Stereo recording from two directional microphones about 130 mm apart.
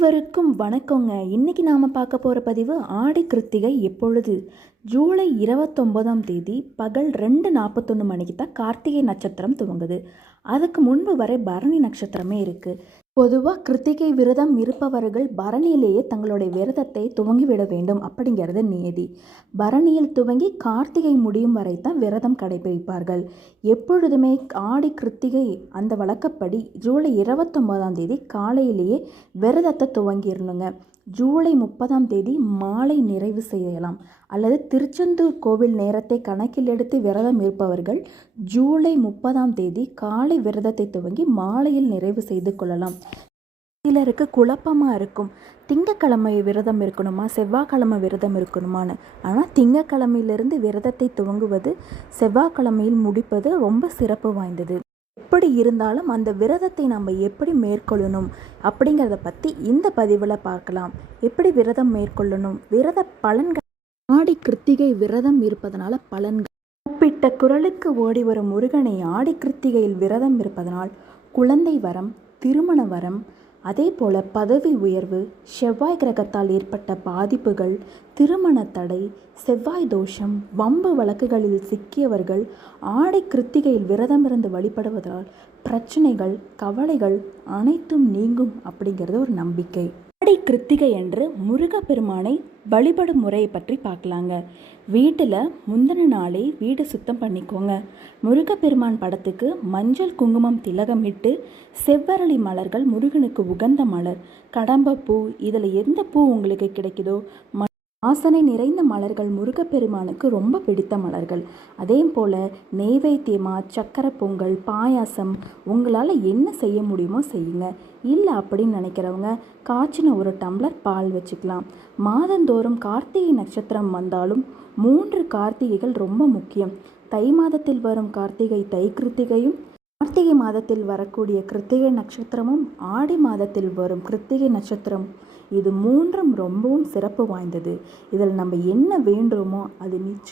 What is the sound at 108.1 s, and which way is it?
A woman's voice, 30° right (ahead or behind).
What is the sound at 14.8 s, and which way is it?
A woman's voice, 20° right (ahead or behind).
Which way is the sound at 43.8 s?
45° right (ahead or behind).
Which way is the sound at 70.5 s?
10° right (ahead or behind).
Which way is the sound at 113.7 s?
25° right (ahead or behind).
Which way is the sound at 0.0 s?
35° right (ahead or behind).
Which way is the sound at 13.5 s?
35° right (ahead or behind).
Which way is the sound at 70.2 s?
20° right (ahead or behind).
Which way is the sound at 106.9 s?
20° right (ahead or behind).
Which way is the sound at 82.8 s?
5° right (ahead or behind).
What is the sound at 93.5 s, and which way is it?
A woman's voice, 45° right (ahead or behind).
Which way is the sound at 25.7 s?
15° right (ahead or behind).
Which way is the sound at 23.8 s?
15° right (ahead or behind).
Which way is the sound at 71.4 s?
25° right (ahead or behind).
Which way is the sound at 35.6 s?
25° right (ahead or behind).